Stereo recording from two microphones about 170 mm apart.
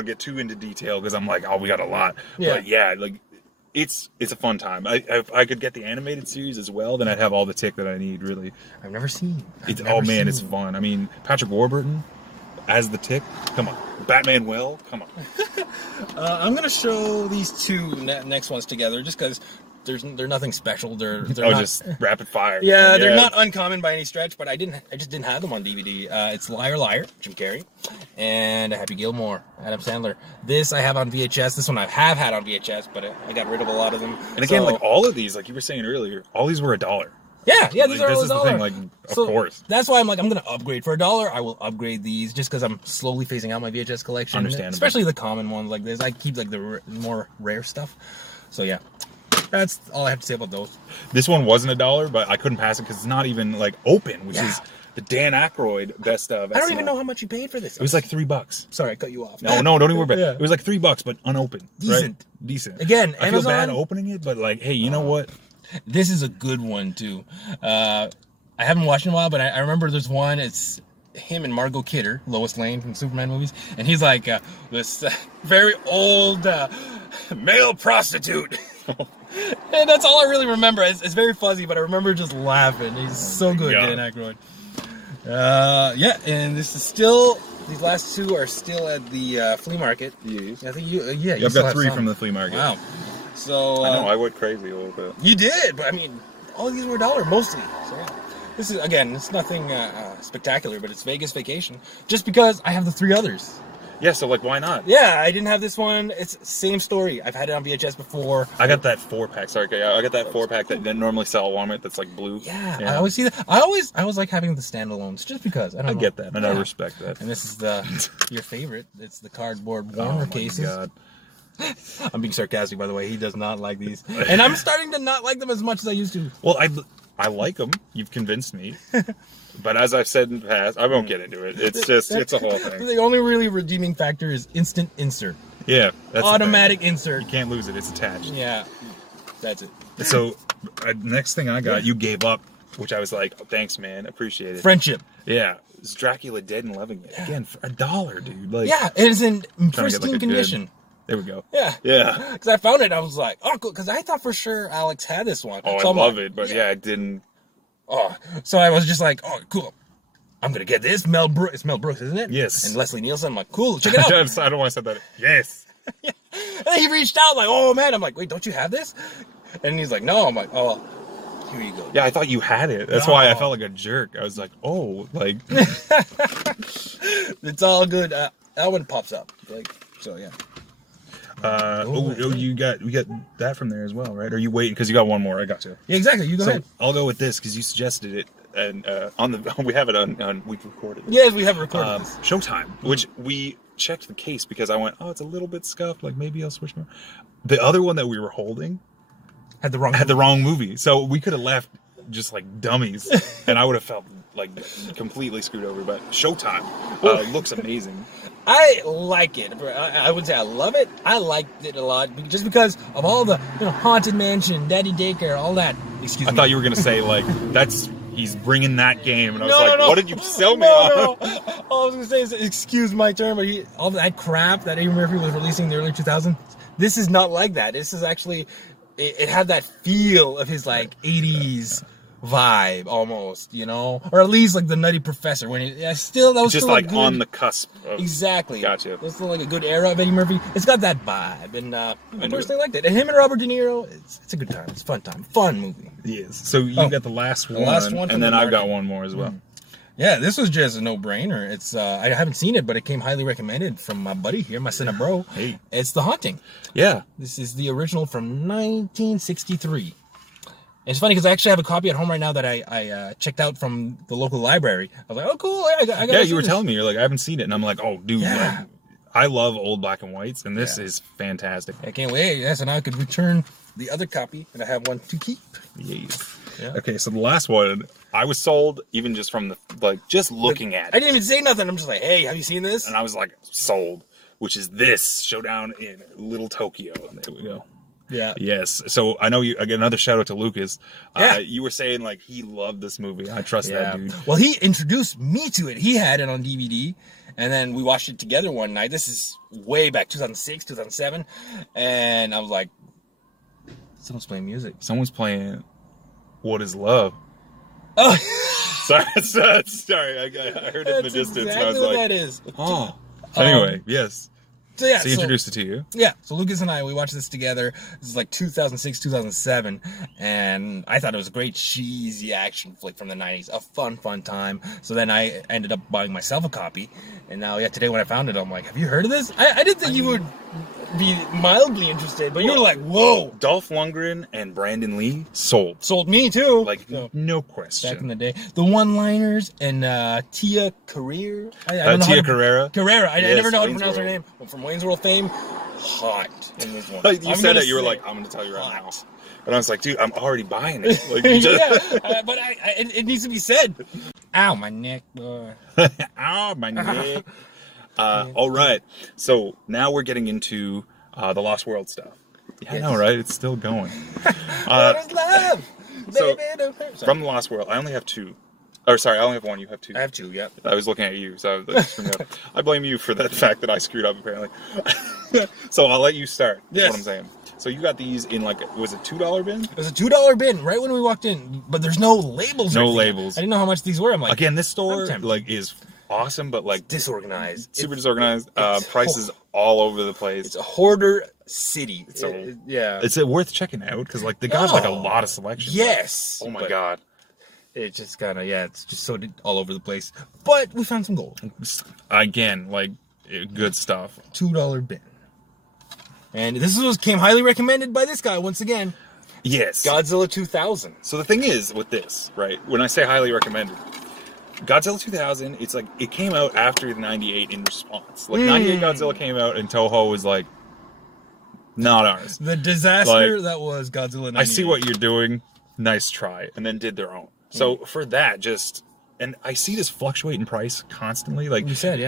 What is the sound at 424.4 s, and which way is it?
Speech, 15° right (ahead or behind).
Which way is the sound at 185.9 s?
20° left (ahead or behind).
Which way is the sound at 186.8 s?
20° right (ahead or behind).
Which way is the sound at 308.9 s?
15° right (ahead or behind).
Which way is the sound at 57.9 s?
65° right (ahead or behind).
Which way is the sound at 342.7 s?
20° left (ahead or behind).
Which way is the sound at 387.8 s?
15° right (ahead or behind).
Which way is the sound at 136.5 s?
20° left (ahead or behind).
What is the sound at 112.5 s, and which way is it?
Speech, 20° left (ahead or behind).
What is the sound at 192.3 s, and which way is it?
Speech, 15° right (ahead or behind).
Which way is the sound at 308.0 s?
20° left (ahead or behind).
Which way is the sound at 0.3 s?
5° right (ahead or behind).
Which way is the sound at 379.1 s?
5° right (ahead or behind).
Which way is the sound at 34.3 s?
15° right (ahead or behind).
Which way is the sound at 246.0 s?
15° right (ahead or behind).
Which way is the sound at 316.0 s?
20° left (ahead or behind).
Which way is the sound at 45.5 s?
20° left (ahead or behind).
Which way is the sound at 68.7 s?
20° left (ahead or behind).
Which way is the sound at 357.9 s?
15° right (ahead or behind).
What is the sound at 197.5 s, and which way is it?
Speech, 10° right (ahead or behind).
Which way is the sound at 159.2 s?
20° left (ahead or behind).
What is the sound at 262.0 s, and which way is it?
Speech, 20° left (ahead or behind).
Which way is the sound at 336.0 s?
20° left (ahead or behind).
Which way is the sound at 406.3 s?
20° left (ahead or behind).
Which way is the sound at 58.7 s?
20° left (ahead or behind).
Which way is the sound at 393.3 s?
10° right (ahead or behind).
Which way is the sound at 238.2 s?
20° left (ahead or behind).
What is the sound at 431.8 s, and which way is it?
Speech, 20° left (ahead or behind).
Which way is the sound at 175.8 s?
20° left (ahead or behind).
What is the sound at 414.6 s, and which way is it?
Speech, 15° right (ahead or behind).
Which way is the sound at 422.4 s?
30° left (ahead or behind).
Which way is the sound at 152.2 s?
20° left (ahead or behind).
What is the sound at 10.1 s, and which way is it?
Speech, 15° right (ahead or behind).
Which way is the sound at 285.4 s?
15° right (ahead or behind).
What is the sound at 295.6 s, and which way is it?
Speech, 20° left (ahead or behind).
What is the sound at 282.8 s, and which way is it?
Speech, 15° right (ahead or behind).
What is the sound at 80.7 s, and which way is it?
A man's voice, 25° left (ahead or behind).